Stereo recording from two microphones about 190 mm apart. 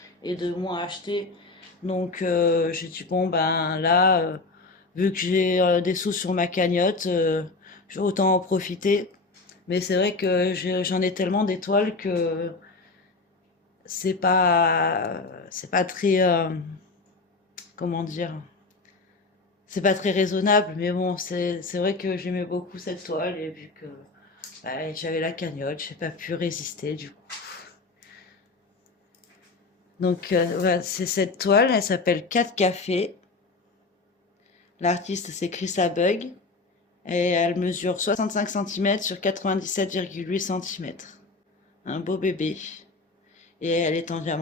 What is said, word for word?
et de moins acheter. Donc euh, j'ai dit bon ben là, euh, vu que j'ai euh, des sous sur ma cagnotte, euh, autant en profiter. Mais c'est vrai que j'en ai tellement d'étoiles que c'est pas c'est pas très euh, comment dire, c'est pas très raisonnable, mais bon, c'est c'est vrai que j'aimais beaucoup cette toile et vu que bah, j'avais la cagnotte, j'ai pas pu résister du coup. Donc euh, voilà, c'est cette toile, elle s'appelle quatre cafés. L'artiste c'est Chris Abug et elle mesure soixante-cinq centimètres sur quatre-vingt-dix-sept virgule huit centimètres. Un beau bébé et elle est en diamant.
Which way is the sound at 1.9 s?
40° left (ahead or behind).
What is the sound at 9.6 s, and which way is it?
Speech, 65° left (ahead or behind).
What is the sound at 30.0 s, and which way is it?
Speech, 55° left (ahead or behind).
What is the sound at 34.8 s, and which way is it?
Speech, 35° left (ahead or behind).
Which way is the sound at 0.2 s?
20° left (ahead or behind).